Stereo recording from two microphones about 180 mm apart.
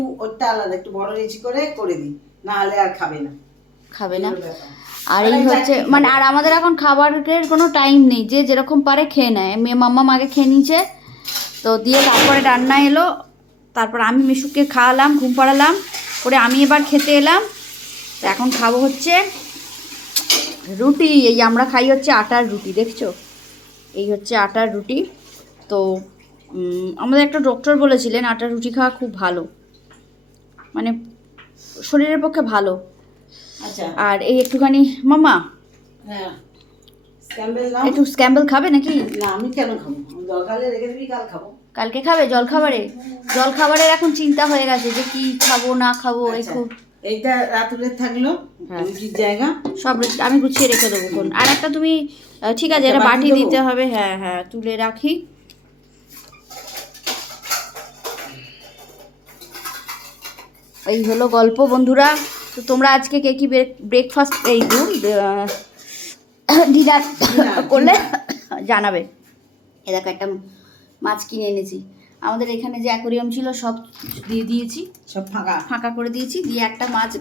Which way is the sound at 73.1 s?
10° right (ahead or behind).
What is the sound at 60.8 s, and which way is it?
A child's voice, 20° left (ahead or behind).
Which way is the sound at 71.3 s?
10° left (ahead or behind).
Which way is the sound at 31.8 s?
Centre (ahead or behind).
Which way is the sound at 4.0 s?
30° left (ahead or behind).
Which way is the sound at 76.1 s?
5° left (ahead or behind).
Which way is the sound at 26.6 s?
Centre (ahead or behind).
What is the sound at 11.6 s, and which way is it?
A woman's voice, 25° left (ahead or behind).